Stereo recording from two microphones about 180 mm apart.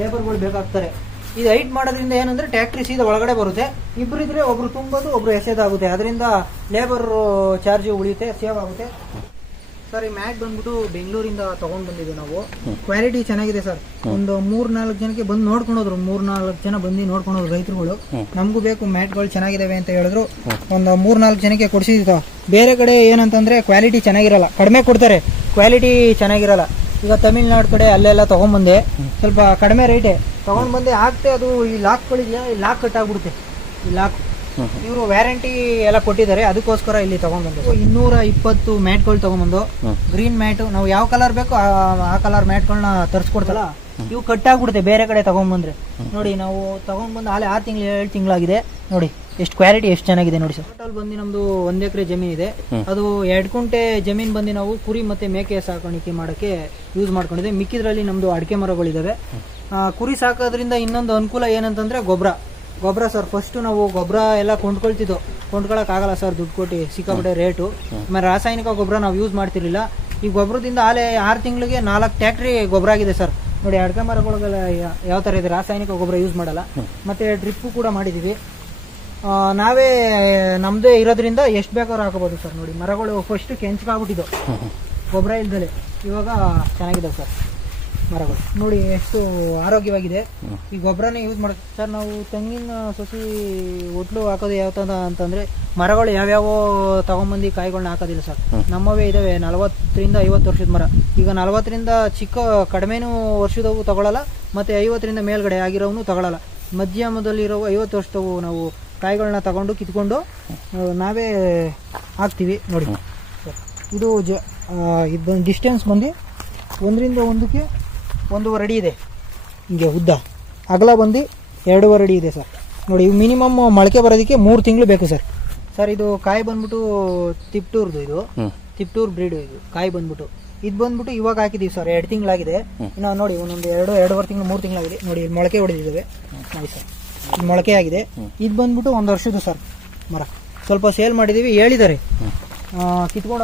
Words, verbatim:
ಲೇಬರ್ಗಳು ಬೇಕಾಗ್ತಾರೆ. ಇದು ಹೈಟ್ ಮಾಡೋದ್ರಿಂದ ಏನಂದ್ರೆ ಟ್ಯಾಕ್ಟ್ರಿ ಸೀದಾ ಒಳಗಡೆ ಬರುತ್ತೆ. ಇಬ್ರು ಇದ್ರೆ ಒಬ್ರು ತುಂಬೋದು ಒಬ್ರು ಎಸೆದಾಗುತ್ತೆ. ಅದರಿಂದ ಲೇಬರ್ ಚಾರ್ಜ್ ಉಳಿಯುತ್ತೆ, ಸೇವ್ ಆಗುತ್ತೆ. ಸರ್ ಈ ಮ್ಯಾಟ್ ಬಂದ್ಬಿಟ್ಟು ಬೆಂಗಳೂರಿಂದ ತಗೊಂಡ್ ಬಂದಿದ್ದೀವಿ ನಾವು. ಕ್ವಾಲಿಟಿ ಚೆನ್ನಾಗಿದೆ ಸರ್. ಒಂದು ಮೂರ್ ನಾಲ್ಕು ಜನಕ್ಕೆ ಬಂದು ನೋಡ್ಕೊಂಡು ಹೋದ್ರು. ಮೂರ್ ನಾಲ್ಕು ಜನ ಬಂದು ನೋಡ್ಕೊಂಡು ಹೋದ್ರು ರೈತರುಗಳು. ನಮಗೂ ಬೇಕು ಮ್ಯಾಟ್ಗಳು ಚೆನ್ನಾಗಿದಾವೆ ಅಂತ ಹೇಳಿದ್ರು. ಒಂದು ಮೂರ್ ನಾಲ್ಕು ಜನಕ್ಕೆ ಕೊಡ್ಸಿದ್ವಿ. ಬೇರೆ ಕಡೆ ಏನಂತಂದ್ರೆ ಕ್ವಾಲಿಟಿ ಚೆನ್ನಾಗಿರಲ್ಲ, ಕಡಿಮೆ ಕೊಡ್ತಾರೆ, ಕ್ವಾಲಿಟಿ ಚೆನ್ನಾಗಿರಲ್ಲ. ಈಗ ತಮಿಳ್ನಾಡು ಕಡೆ ಅಲ್ಲೆಲ್ಲ ತಗೊಂಡ್ಬಂದೆ, ಸ್ವಲ್ಪ ಕಡಿಮೆ ರೇಟೇ ತಗೊಂಡ್ ಬಂದೆ. ಆಗ್ತೆ ಅದು ಈ ಲಾಕ್ಗಳಿದೆಯಾ, ಈ ಲಾಕ್ ಕಟ್ ಆಗ್ಬಿಡುತ್ತೆ. ಈ ಲಾಕ್ ಇವರು ವ್ಯಾರಂಟಿ ಎಲ್ಲ ಕೊಟ್ಟಿದ್ದಾರೆ, ಅದಕ್ಕೋಸ್ಕರ ಇಲ್ಲಿ ತಗೊಂಡ್ಬಂದು ಇನ್ನೂರ ಇಪ್ಪತ್ತು ಮ್ಯಾಟ್ಗಳು ತಗೊಂಡ್ಬಂದು. ಗ್ರೀನ್ ಮ್ಯಾಟ್ ನಾವು ಯಾವ ಕಲರ್ ಬೇಕು ಆ ಕಲರ್ ಮ್ಯಾಟ್ಗಳನ್ನ ತರಿಸ್ಕೊಡ್ತಲ್ಲ. ಇವು ಕಟ್ ಆಗ್ಬಿಡುತ್ತೆ ಬೇರೆ ಕಡೆ ತಗೊಂಡ್ಬಂದ್ರೆ. ನೋಡಿ ನಾವು ತಗೊಂಡ್ಬಂದು ಹಾಲೆ ಆರು ತಿಂಗಳು ಏಳು ತಿಂಗಳಾಗಿದೆ. ನೋಡಿ ಎಷ್ಟು ಕ್ವಾಲಿಟಿ ಎಷ್ಟು ಚೆನ್ನಾಗಿದೆ ನೋಡಿ ಸರ್. ಟೋಟಲ್ ಬಂದು ನಮ್ದು ಒಂದ್ ಎಕರೆ ಜಮೀನ್ ಇದೆ. ಅದು ಎರಡ್ ಕುಂಟೆ ಜಮೀನ್ ಬಂದು ನಾವು ಕುರಿ ಮತ್ತೆ ಮೇಕೆ ಸಾಕಾಣಿಕೆ ಮಾಡಕ್ಕೆ ಯೂಸ್ ಮಾಡ್ಕೊಂಡಿದೆ. ಮಿಕ್ಕಿದ್ರಲ್ಲಿ ನಮ್ದು ಅಡಿಕೆ ಮರಗಳಿದಾವೆ. ಕುರಿ ಸಾಕೋದ್ರಿಂದ ಇನ್ನೊಂದು ಅನುಕೂಲ ಏನಂತಂದ್ರೆ ಗೊಬ್ಬರ ಗೊಬ್ಬರ ಸರ್. ಫಸ್ಟ್ ನಾವು ಗೊಬ್ಬರ ಎಲ್ಲ ಕೊಂಡ್ಕೊಳ್ತಿದ್ದೋ, ಕೊಂಡ್ಕೊಳಕ್ ಆಗಲ್ಲ ಸರ್, ದುಡ್ಡು ಕೊಟ್ಟು ಸಿಕ್ಕಾಪಟ್ಟೆ ರೇಟು. ಆಮೇಲೆ ರಾಸಾಯನಿಕ ಗೊಬ್ಬರ ನಾವು ಯೂಸ್ ಮಾಡ್ತಿರ್ಲಿಲ್ಲ. ಈ ಗೊಬ್ಬರದಿಂದ ಆಲೆ ಆರು ತಿಂಗಳಿಗೆ ನಾಲ್ಕು ಟ್ಯಾಕ್ಟ್ರಿ ಗೊಬ್ಬರ ಆಗಿದೆ ಸರ್. ನೋಡಿ ಅಡಿಕೆ ಮರಗಳಿಗೆಲ್ಲ ಯಾವ ತರ ಇದೆ, ರಾಸಾಯನಿಕ ಗೊಬ್ಬರ ಯೂಸ್ ಮಾಡಲ್ಲ. ಮತ್ತೆ ಡ್ರಿಪ್ಪು ಕೂಡ ಮಾಡಿದೀವಿ ನಾವೇ, ನಮ್ದೇ ಇರೋದ್ರಿಂದ ಎಷ್ಟು ಬೇಕಾದ್ರೂ ಹಾಕೋಬಹುದು ಸರ್. ನೋಡಿ ಮರಗಳು ಫಸ್ಟ್ ಕೆಂಚಕಾಗ್ಬಿಟ್ಟಿದ್ದು ಗೊಬ್ಬರ ಇಲ್ದಲೆ, ಇವಾಗ ಚೆನ್ನಾಗಿದೆ ಸರ್ ಮರಗಳು. ನೋಡಿ ಎಷ್ಟು ಆರೋಗ್ಯವಾಗಿದೆ. ಈ ಗೊಬ್ಬರನೇ ಯೂಸ್ ಮಾಡ ಸರ್. ನಾವು ತೆಂಗಿನ ಸಸಿ ಒಟ್ಲು ಹಾಕೋದು ಯಾವ ತರ ಅಂತಂದ್ರೆ ಮರಗಳು ಯಾವ್ಯಾವ ತಗೊಂಬಂದು ಕಾಯಿಗಳನ್ನ ಹಾಕೋದಿಲ್ಲ ಸರ್. ನಮ್ಮವೇ ಇದಾವೆ ನಲವತ್ತರಿಂದ ಐವತ್ತು ವರ್ಷದ ಮರ. ಈಗ ನಲವತ್ತರಿಂದ ಚಿಕ್ಕ ಕಡಿಮೆನೂ ವರ್ಷದವು ತಗೊಳಲ್ಲ, ಮತ್ತೆ ಐವತ್ತರಿಂದ ಮೇಲ್ಗಡೆ ಆಗಿರೋನು ತಗೊಳಲ್ಲ. ಮಧ್ಯಮದಲ್ಲಿರೋ ಐವತ್ತು ವರ್ಷದವು ನಾವು ಕಾಯಿಗಳನ್ನ ತಗೊಂಡು ಕಿತ್ಕೊಂಡು ನಾವೇ ಹಾಕ್ತಿವಿ. ನೋಡಿ ಇದು ಜ ಇದು ಡಿಸ್ಟೆನ್ಸ್ ಬಂದು ಒಂದರಿಂದ ಒಂದಕ್ಕೆ ಒಂದೂವರೆ ಅಡಿ ಇದೆ. ಹಿಂಗೆ ಉದ್ದ ಅಗಲ ಬಂದು ಎರಡೂವರೆ ಅಡಿ ಇದೆ ಸರ್. ನೋಡಿ ಇವು ಮಿನಿಮಮ್ ಮೊಳಕೆ ಬರೋದಕ್ಕೆ ಮೂರು ತಿಂಗಳು ಬೇಕು ಸರ್. ಸರ್ ಇದು ಕಾಯಿ ಬಂದ್ಬಿಟ್ಟು ತಿಪ್ಟೂರ್ದು, ಇದು ತಿಪ್ಟೂರ್ ಬ್ರೀಡ್. ಇದು ಕಾಯಿ ಬಂದ್ಬಿಟ್ಟು ಇದು ಬಂದ್ಬಿಟ್ಟು ಇವಾಗ ಹಾಕಿದೀವಿ ಸರ್. ಎರಡು ತಿಂಗಳಾಗಿದೆ. ಇನ್ನು ನೋಡಿ ಒಂದೊಂದು ಎರಡು ಎರಡೂವರೆ ತಿಂಗಳು ಮೂರು ತಿಂಗಳಾಗಿದೆ. ನೋಡಿ ಮೊಳಕೆ ಹೊಡೆದಿದ್ದಾವೆ ನೋಡಿ ಸರ್, ಮೊಳಕೆ ಆಗಿದೆ. ಇದು ಬಂದ್ಬಿಟ್ಟು ಒಂದು ವರ್ಷದ್ದು ಸರ್ ಮರ. ಸ್ವಲ್ಪ ಸೇಲ್ ಮಾಡಿದೀವಿ, ಹೇಳಿದ್ದಾರೆ ಕಿತ್ಕೊಂಡು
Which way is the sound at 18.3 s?
35° left (ahead or behind).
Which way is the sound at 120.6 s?
25° left (ahead or behind).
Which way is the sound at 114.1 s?
30° right (ahead or behind).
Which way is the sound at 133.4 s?
5° right (ahead or behind).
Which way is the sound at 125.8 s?
5° right (ahead or behind).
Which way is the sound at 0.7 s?
Centre (ahead or behind).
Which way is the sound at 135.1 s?
50° right (ahead or behind).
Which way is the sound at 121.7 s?
40° left (ahead or behind).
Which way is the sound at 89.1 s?
65° left (ahead or behind).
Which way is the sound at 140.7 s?
40° left (ahead or behind).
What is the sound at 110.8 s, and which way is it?
Speech, 15° right (ahead or behind).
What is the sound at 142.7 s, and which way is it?
Speech, 5° left (ahead or behind).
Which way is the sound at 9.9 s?
5° right (ahead or behind).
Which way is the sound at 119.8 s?
35° left (ahead or behind).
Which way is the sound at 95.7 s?
5° right (ahead or behind).